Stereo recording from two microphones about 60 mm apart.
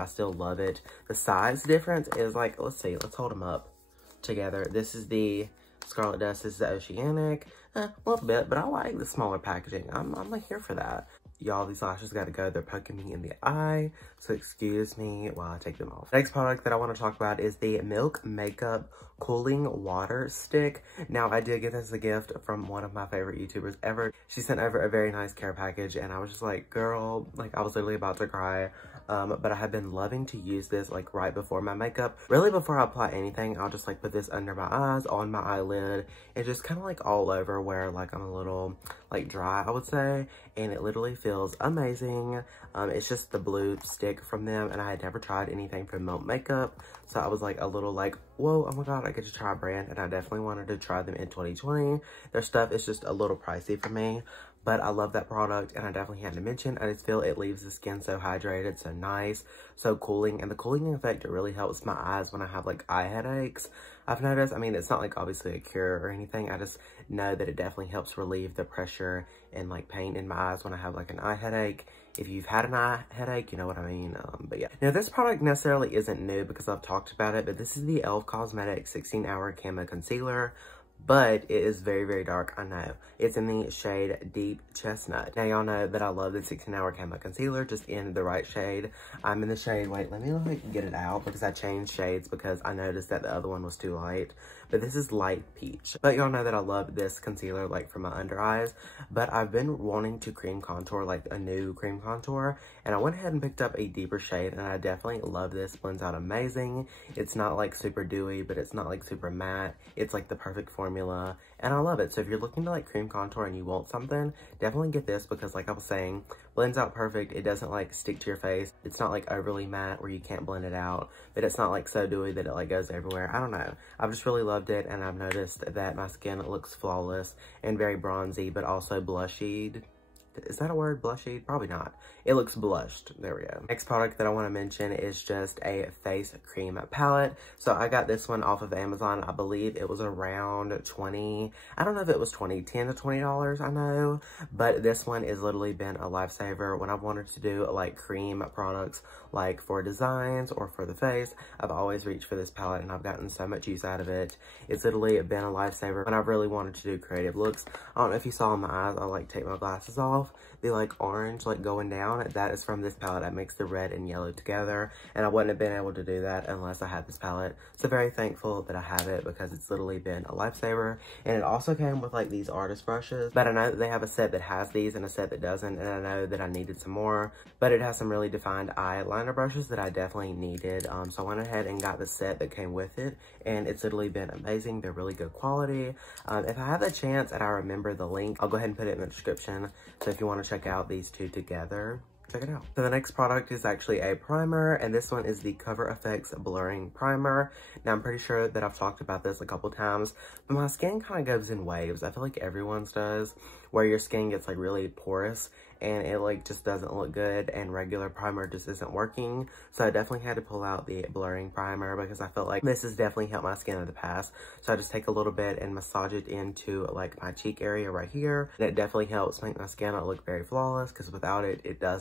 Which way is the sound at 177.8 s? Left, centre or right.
Left.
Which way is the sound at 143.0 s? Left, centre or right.
Left.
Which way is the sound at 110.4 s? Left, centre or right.
Left.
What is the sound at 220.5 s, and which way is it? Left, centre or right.
Speech, left.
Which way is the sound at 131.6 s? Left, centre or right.
Left.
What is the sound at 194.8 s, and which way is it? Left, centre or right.
Speech, left.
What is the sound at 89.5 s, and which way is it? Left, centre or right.
Speech, left.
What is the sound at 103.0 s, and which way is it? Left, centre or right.
Speech, left.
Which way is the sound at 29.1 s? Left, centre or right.
Left.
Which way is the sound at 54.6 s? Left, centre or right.
Left.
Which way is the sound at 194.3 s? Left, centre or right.
Left.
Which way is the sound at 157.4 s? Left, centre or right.
Left.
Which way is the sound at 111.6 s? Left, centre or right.
Left.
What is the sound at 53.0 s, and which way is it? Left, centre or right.
Speech, centre.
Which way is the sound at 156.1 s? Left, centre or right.
Left.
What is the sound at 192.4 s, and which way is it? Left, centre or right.
Speech, left.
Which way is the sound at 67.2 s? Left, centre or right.
Left.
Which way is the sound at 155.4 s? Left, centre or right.
Left.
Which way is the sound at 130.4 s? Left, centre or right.
Left.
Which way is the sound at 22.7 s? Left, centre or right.
Left.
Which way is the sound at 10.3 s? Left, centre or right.
Left.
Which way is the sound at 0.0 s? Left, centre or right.
Left.